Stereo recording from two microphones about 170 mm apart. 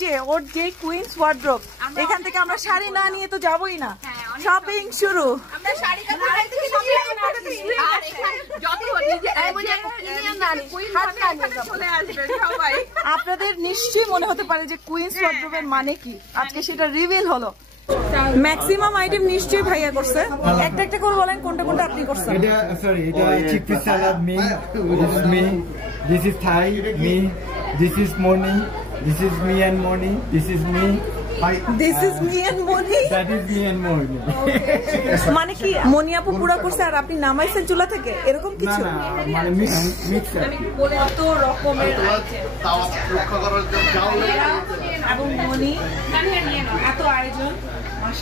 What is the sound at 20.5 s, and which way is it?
Speech, 15° left (ahead or behind).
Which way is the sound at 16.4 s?
25° right (ahead or behind).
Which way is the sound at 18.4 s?
10° right (ahead or behind).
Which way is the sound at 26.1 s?
55° right (ahead or behind).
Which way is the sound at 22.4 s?
70° right (ahead or behind).